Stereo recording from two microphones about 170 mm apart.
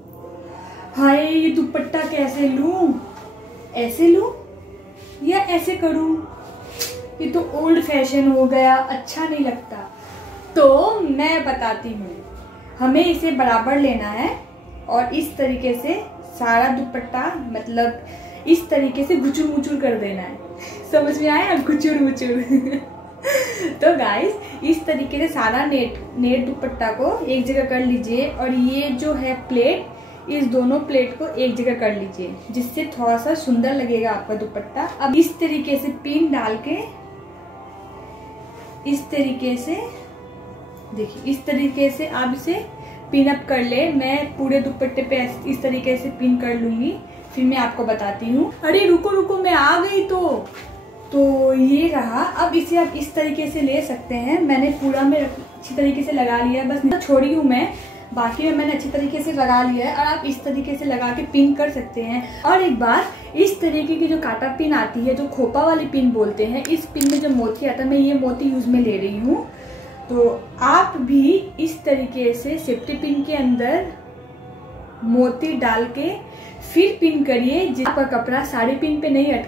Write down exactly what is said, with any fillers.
हाय ये दुपट्टा कैसे लूं? ऐसे लूं या ऐसे करूं? ये तो ओल्ड फैशन हो गया, अच्छा नहीं लगता। तो मैं बताती हूँ, हमें इसे बराबर लेना है और इस तरीके से सारा दुपट्टा मतलब इस तरीके से गुचुर मुचुर कर देना है। समझ में आया? गुचुर मुचुर। तो गाइस इस तरीके से सारा नेट नेट दुपट्टा को एक जगह कर लीजिए और ये जो है प्लेट, इस दोनों प्लेट को एक जगह कर लीजिए, जिससे थोड़ा सा सुंदर लगेगा आपका दुपट्टा। अब इस तरीके से पिन डाल के इस तरीके से देखिए, इस तरीके से आप इसे पिन अप कर ले। मैं पूरे दुपट्टे पे इस तरीके से पिन कर लूंगी, फिर मैं आपको बताती हूँ। अरे रुको रुको, मैं आ गई। तो तो ये रहा। अब इसे आप इस तरीके से ले सकते हैं। मैंने पूरा में अच्छी तरीके से लगा लिया, बस छोड़ी हूँ मैं, बाकी में मैंने अच्छी तरीके से लगा लिया है। और आप इस तरीके से लगा के पिन कर सकते हैं। और एक बार इस तरीके की जो काटा पिन आती है, जो खोपा वाली पिन बोलते हैं, इस पिन में जो मोती आता है, मैं ये मोती यूज में ले रही हूँ। तो आप भी इस तरीके से सेफ्टी पिन के अंदर मोती डाल के फिर पिन करिए, जिसका कपड़ा साड़ी पिन पे नहीं अटके।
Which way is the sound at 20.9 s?
20° left (ahead or behind).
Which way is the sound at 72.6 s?
20° left (ahead or behind).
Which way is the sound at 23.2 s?
20° left (ahead or behind).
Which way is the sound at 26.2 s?
20° left (ahead or behind).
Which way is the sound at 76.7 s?
20° left (ahead or behind).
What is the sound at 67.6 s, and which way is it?
A woman's voice, 15° left (ahead or behind).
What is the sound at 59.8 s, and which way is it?
A woman's voice, 20° left (ahead or behind).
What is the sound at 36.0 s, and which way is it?
A woman's voice, 15° left (ahead or behind).